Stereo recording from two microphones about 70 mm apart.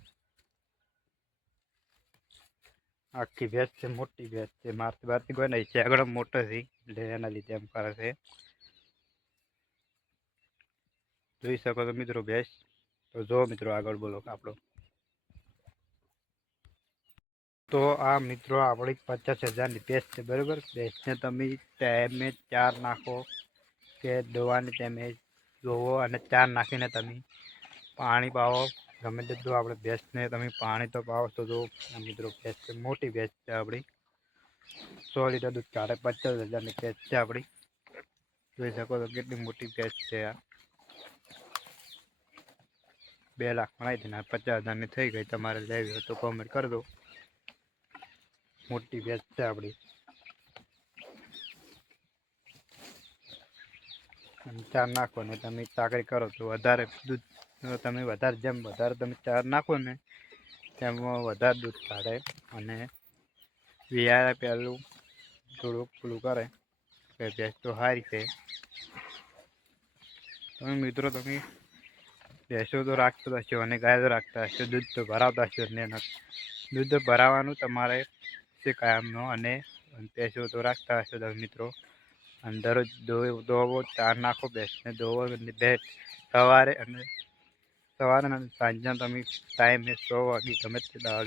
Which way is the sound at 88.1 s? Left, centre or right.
Centre.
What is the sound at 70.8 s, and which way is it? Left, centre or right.
Speech, centre.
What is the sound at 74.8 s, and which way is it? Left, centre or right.
Speech, left.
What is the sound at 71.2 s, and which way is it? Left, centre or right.
Speech, centre.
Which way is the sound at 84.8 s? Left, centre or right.
Centre.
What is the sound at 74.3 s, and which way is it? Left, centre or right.
Speech, centre.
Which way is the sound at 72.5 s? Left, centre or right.
Centre.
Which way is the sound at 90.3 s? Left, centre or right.
Centre.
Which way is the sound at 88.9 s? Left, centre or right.
Centre.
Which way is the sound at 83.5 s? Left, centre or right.
Centre.